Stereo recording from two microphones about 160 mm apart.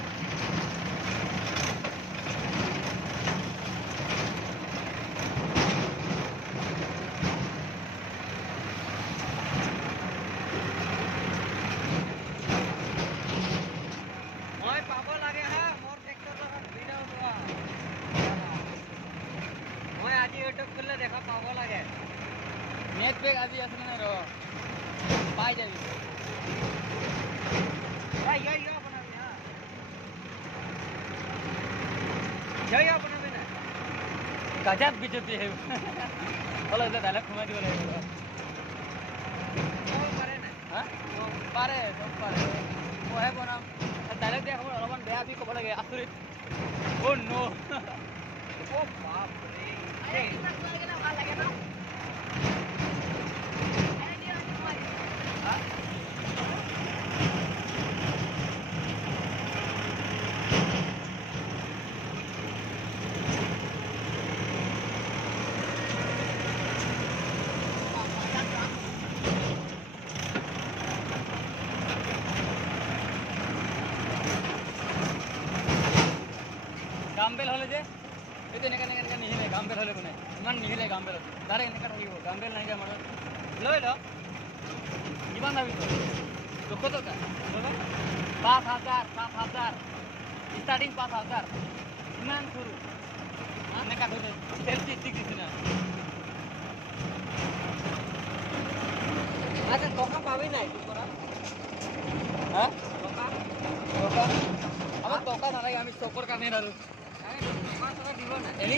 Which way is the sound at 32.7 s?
60° right (ahead or behind).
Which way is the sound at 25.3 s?
30° left (ahead or behind).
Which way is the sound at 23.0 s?
30° left (ahead or behind).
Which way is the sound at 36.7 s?
15° left (ahead or behind).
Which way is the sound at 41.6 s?
25° left (ahead or behind).